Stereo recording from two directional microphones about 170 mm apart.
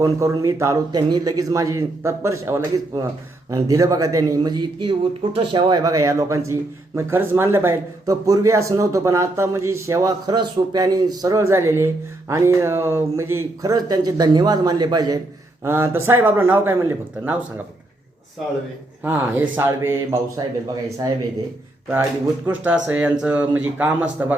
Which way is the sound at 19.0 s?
10° right (ahead or behind).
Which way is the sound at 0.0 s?
20° right (ahead or behind).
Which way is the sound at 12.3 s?
15° right (ahead or behind).